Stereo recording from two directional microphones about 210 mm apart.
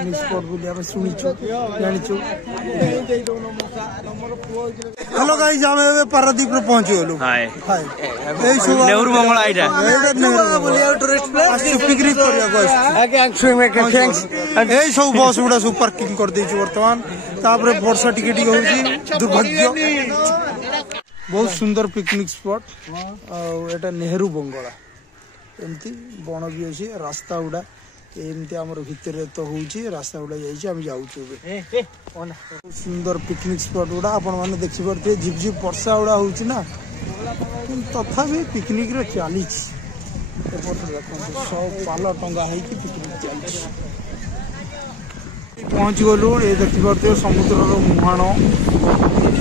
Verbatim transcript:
hello guys आम पारादीप पहुंची गलु Nehru Mangla tourist place picnic सब बस गुड़ा सब पार्किंग कर देछि वर्तमान तापरे वर्षा टिके टिके होछि दुर्भाग्य बहुत सुंदर पिकनिक स्पॉट एटा नेहरू बंगला एमती बण भी अच्छी रास्ता गुड़ा एमती आम भितर तो होची रास्ता गुड़ा जाऊँ सुंदर पिकनिक स्पॉट गुड़ा आपण मैंने देखी पारे झिप झिप वर्षा गुड़ा होची ना तथापि पिकनिक रे चली सब पाल टंगा है पिकनिक चली पहुँची गलु ये देखी पारे समुद्र मुहाण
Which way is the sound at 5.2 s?
10° right (ahead or behind).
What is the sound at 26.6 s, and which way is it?
Speech, 10° right (ahead or behind).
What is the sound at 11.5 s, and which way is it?
A man's voice, 10° right (ahead or behind).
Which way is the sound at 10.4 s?
20° left (ahead or behind).